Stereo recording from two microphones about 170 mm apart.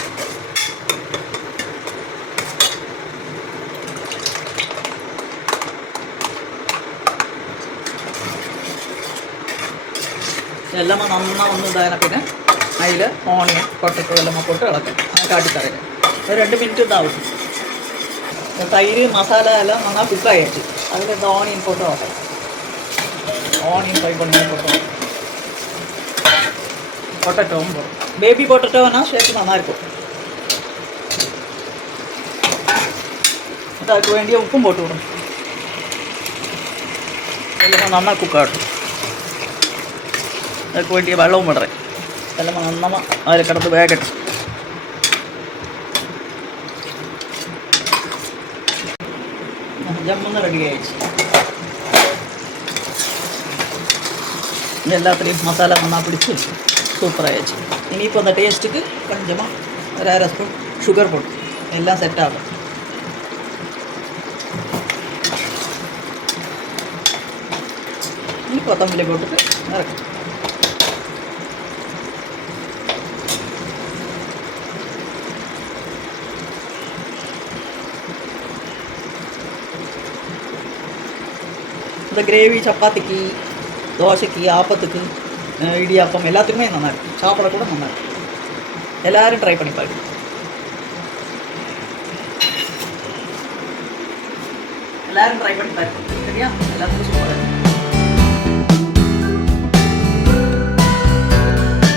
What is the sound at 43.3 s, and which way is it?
Speech, 20° right (ahead or behind).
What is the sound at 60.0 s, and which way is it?
Speech, 35° right (ahead or behind).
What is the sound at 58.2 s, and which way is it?
Speech, 40° right (ahead or behind).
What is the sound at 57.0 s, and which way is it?
Speech, 30° right (ahead or behind).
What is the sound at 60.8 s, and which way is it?
Speech, 65° right (ahead or behind).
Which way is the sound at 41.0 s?
5° left (ahead or behind).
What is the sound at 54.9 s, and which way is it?
Speech, 25° right (ahead or behind).